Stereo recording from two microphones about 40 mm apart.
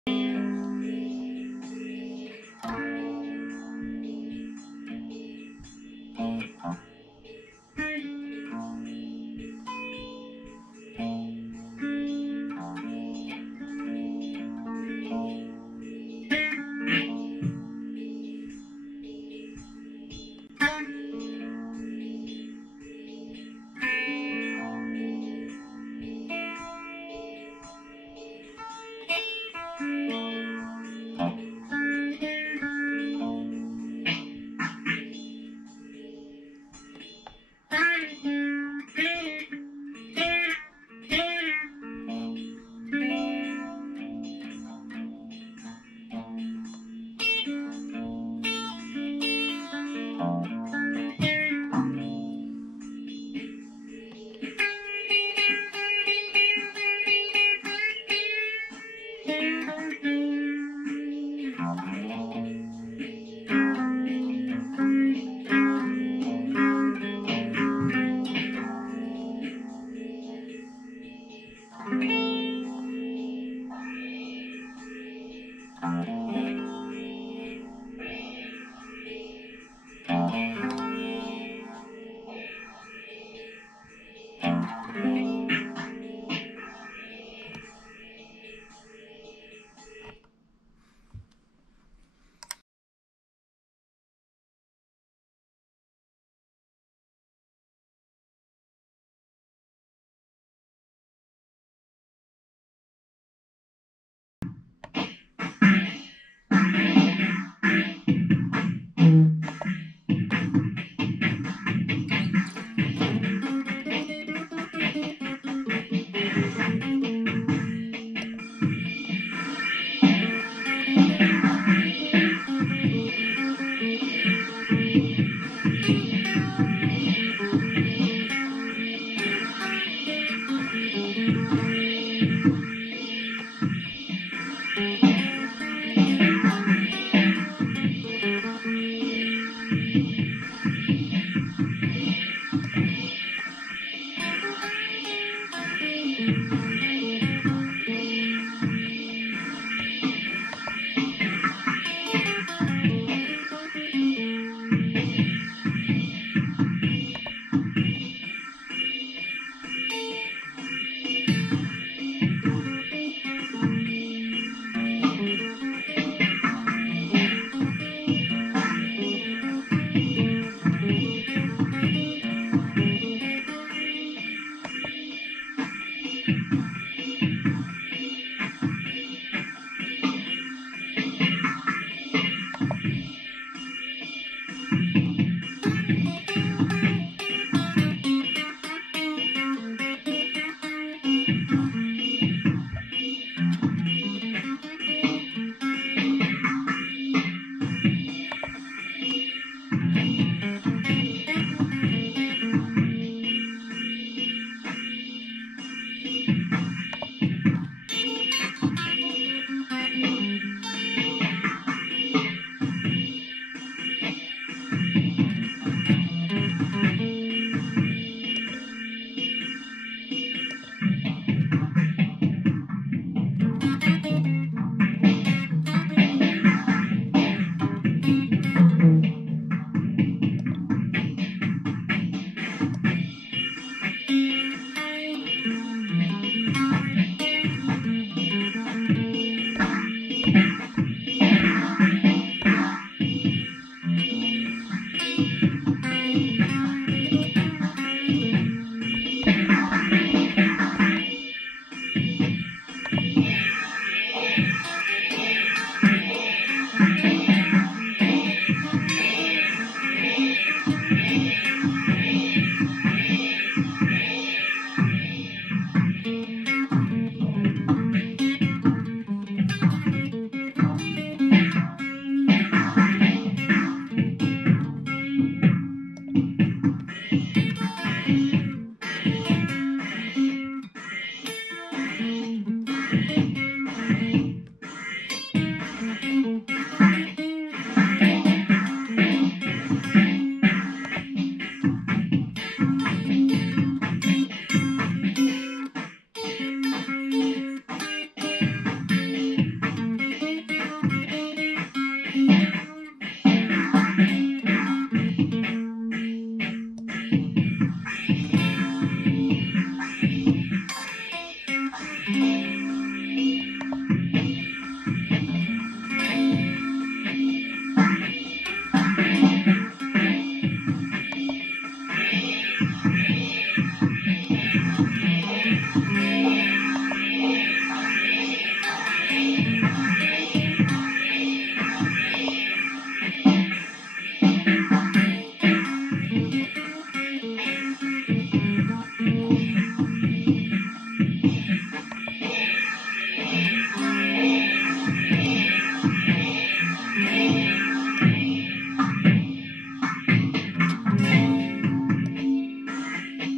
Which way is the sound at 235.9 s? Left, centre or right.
Right.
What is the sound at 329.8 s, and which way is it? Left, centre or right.
Music, right.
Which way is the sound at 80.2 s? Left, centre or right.
Right.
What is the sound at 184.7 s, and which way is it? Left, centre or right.
Music, right.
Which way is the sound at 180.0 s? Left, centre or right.
Right.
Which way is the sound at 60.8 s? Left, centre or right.
Right.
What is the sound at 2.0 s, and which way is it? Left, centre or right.
Music, right.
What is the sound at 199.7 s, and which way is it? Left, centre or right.
Music, right.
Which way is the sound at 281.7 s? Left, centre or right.
Right.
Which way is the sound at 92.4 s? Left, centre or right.
Centre.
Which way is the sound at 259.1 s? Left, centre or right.
Right.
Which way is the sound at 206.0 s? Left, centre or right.
Right.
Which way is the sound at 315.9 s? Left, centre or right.
Right.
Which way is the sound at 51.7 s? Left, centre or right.
Right.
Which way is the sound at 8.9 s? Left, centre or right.
Right.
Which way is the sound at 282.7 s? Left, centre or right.
Right.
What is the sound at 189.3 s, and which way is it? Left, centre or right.
Music, right.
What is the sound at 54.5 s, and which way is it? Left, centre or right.
Music, right.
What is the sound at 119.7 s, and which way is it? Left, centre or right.
Music, right.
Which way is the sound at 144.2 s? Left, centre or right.
Right.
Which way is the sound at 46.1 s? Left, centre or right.
Right.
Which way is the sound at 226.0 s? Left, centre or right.
Right.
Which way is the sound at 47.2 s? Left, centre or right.
Right.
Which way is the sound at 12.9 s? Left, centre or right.
Right.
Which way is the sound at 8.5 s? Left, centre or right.
Right.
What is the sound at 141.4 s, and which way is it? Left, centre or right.
Music, right.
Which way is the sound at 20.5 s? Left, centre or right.
Right.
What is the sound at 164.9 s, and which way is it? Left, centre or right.
Music, right.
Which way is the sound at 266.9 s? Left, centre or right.
Right.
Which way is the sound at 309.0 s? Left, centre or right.
Right.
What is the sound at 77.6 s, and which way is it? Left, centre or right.
Music, right.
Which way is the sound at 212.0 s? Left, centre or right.
Right.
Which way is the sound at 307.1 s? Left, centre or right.
Right.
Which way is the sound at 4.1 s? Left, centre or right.
Right.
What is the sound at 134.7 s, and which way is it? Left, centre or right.
Music, right.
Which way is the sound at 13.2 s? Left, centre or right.
Right.